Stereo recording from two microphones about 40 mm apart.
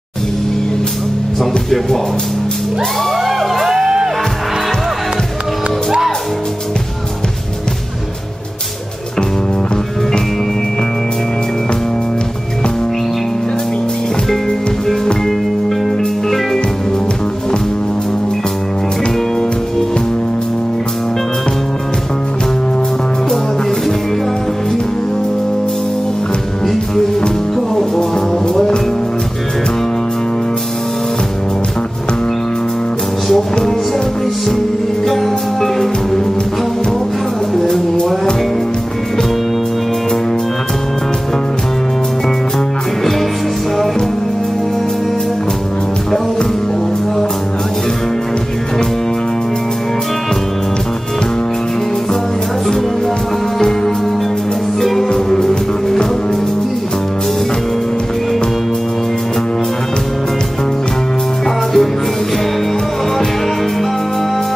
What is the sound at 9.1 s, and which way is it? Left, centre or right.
Music, centre.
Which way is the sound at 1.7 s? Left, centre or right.
Centre.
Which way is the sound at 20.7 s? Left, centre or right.
Centre.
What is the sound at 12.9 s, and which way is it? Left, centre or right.
Music, centre.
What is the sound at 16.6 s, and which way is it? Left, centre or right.
Music, centre.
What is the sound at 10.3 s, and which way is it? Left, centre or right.
Music, centre.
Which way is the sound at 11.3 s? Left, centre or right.
Centre.